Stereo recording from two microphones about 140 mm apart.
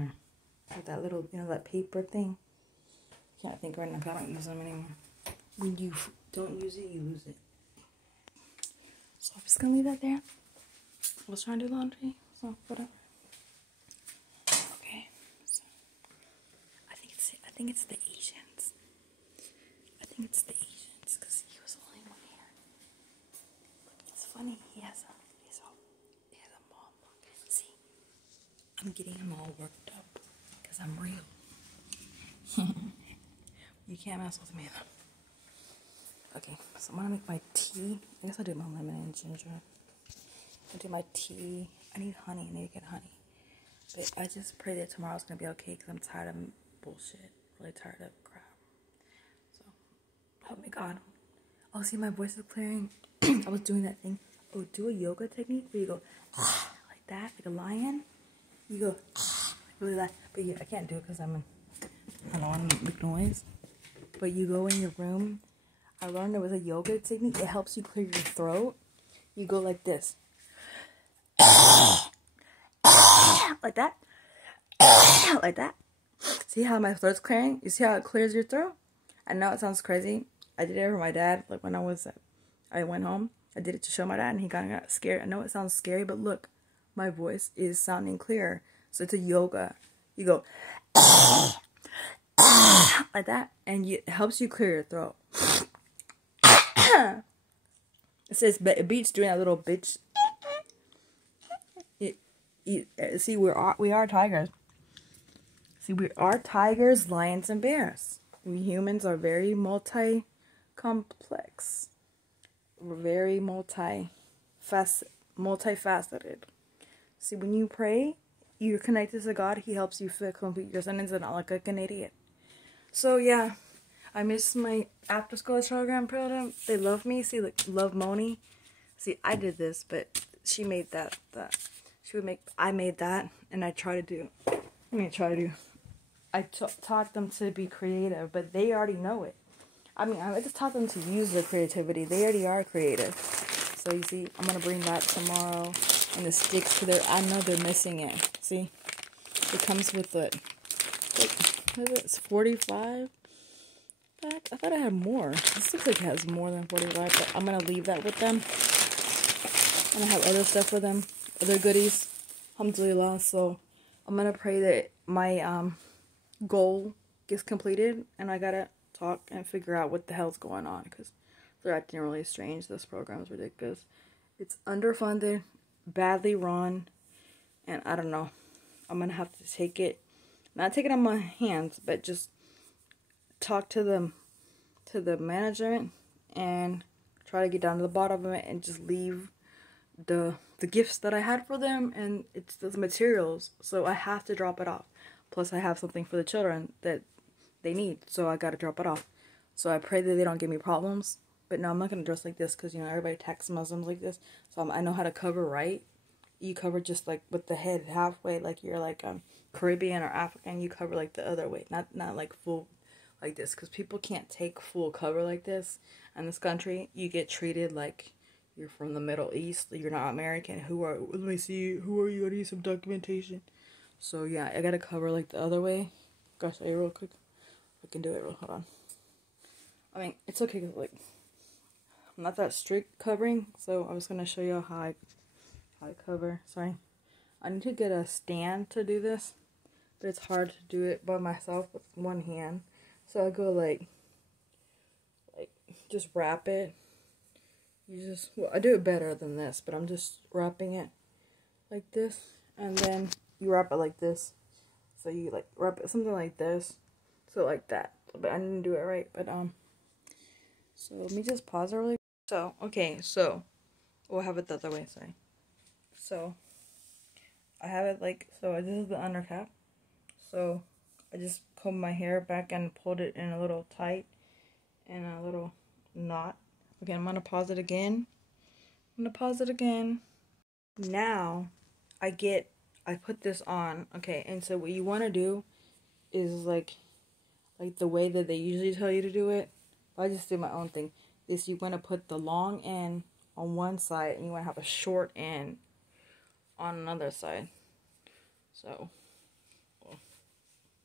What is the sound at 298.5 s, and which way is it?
Speech, 20° right (ahead or behind).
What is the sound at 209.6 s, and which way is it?
Speech, 15° right (ahead or behind).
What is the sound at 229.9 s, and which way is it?
Speech, 45° right (ahead or behind).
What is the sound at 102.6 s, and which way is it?
Speech, 30° right (ahead or behind).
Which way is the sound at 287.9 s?
40° right (ahead or behind).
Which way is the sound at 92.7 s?
5° right (ahead or behind).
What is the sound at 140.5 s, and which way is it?
Speech, 15° right (ahead or behind).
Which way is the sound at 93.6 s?
40° right (ahead or behind).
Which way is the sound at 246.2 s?
35° right (ahead or behind).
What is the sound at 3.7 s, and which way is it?
Speech, 55° right (ahead or behind).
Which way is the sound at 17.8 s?
10° right (ahead or behind).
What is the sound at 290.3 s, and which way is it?
Speech, 30° right (ahead or behind).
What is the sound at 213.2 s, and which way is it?
Speech, 25° right (ahead or behind).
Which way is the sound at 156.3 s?
35° right (ahead or behind).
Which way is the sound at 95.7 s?
20° right (ahead or behind).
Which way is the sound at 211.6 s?
40° right (ahead or behind).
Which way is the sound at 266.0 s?
15° right (ahead or behind).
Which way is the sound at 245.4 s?
55° right (ahead or behind).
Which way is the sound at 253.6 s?
20° right (ahead or behind).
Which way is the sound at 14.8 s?
50° right (ahead or behind).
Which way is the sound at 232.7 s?
35° right (ahead or behind).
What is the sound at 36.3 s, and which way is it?
Speech, 30° right (ahead or behind).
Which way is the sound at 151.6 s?
25° right (ahead or behind).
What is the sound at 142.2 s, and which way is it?
Speech, 60° right (ahead or behind).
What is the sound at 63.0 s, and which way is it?
Speech, 50° right (ahead or behind).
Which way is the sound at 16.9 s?
15° right (ahead or behind).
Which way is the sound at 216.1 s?
15° right (ahead or behind).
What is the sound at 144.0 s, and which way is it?
Speech, 20° right (ahead or behind).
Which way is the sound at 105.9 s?
15° right (ahead or behind).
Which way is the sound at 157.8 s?
50° right (ahead or behind).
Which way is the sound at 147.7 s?
45° right (ahead or behind).